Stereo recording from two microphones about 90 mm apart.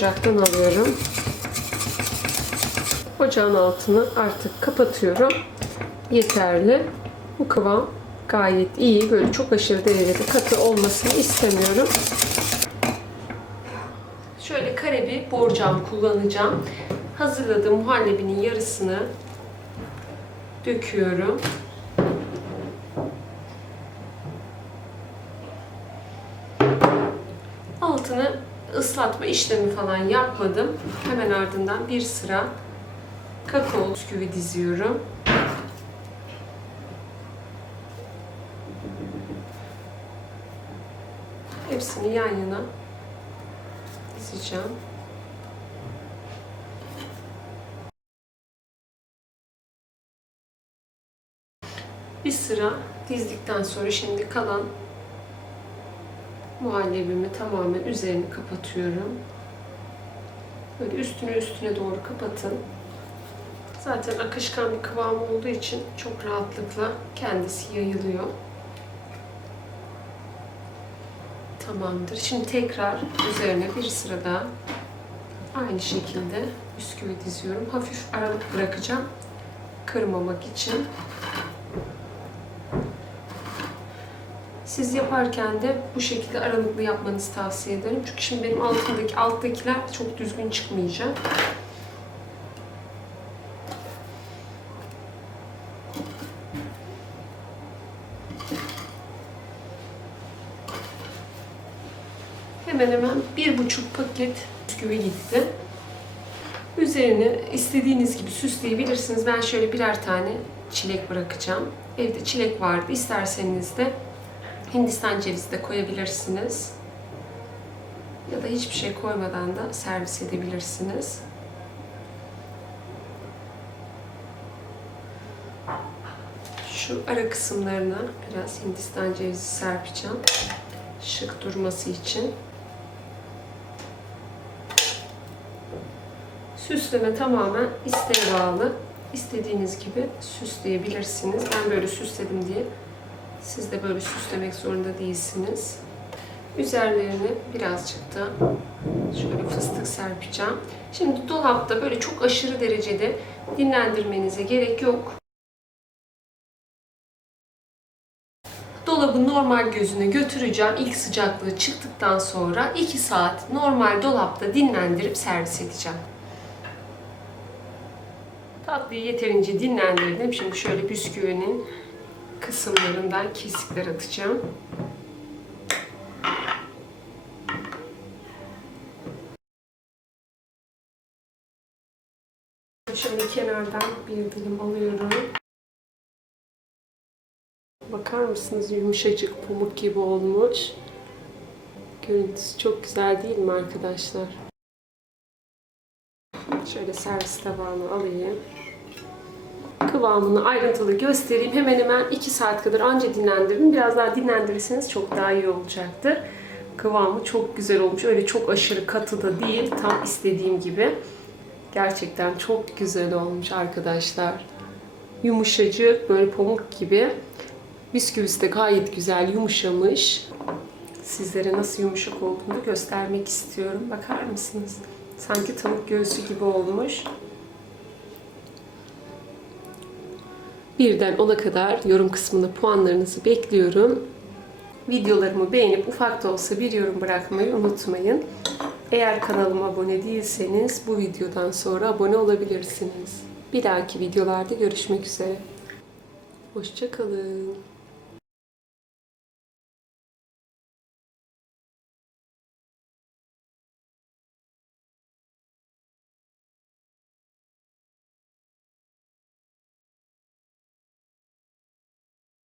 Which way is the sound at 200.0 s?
55° right (ahead or behind).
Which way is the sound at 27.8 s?
5° right (ahead or behind).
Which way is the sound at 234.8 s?
35° right (ahead or behind).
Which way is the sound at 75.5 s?
5° left (ahead or behind).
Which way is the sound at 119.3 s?
Centre (ahead or behind).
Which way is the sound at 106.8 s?
5° right (ahead or behind).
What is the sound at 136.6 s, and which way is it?
Speech, 10° left (ahead or behind).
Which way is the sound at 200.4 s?
35° right (ahead or behind).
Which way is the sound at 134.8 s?
Centre (ahead or behind).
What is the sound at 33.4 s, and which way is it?
A woman's voice, 5° left (ahead or behind).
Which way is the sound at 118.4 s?
5° left (ahead or behind).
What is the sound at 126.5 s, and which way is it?
A woman's voice, centre (ahead or behind).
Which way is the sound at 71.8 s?
5° right (ahead or behind).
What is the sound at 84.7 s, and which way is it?
A woman's voice, 5° left (ahead or behind).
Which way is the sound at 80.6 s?
Centre (ahead or behind).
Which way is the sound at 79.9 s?
Centre (ahead or behind).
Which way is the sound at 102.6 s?
Centre (ahead or behind).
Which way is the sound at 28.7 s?
5° right (ahead or behind).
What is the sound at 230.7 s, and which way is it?
Speech, 60° right (ahead or behind).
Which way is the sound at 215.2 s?
40° right (ahead or behind).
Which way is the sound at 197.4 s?
45° right (ahead or behind).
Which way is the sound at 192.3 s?
60° right (ahead or behind).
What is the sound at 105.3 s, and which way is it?
A woman's voice, centre (ahead or behind).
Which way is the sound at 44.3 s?
Centre (ahead or behind).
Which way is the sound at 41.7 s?
Centre (ahead or behind).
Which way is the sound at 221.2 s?
30° right (ahead or behind).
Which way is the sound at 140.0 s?
5° left (ahead or behind).